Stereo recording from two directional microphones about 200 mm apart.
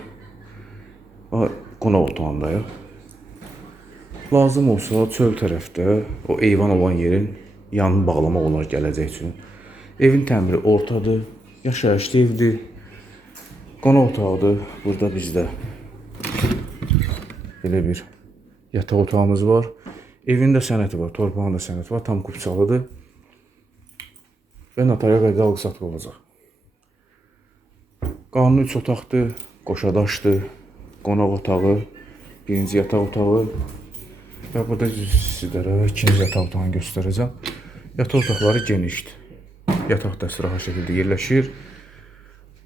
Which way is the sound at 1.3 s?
Centre (ahead or behind).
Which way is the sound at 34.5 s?
Centre (ahead or behind).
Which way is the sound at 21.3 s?
15° right (ahead or behind).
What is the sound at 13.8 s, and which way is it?
Speech, 15° left (ahead or behind).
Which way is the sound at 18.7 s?
25° right (ahead or behind).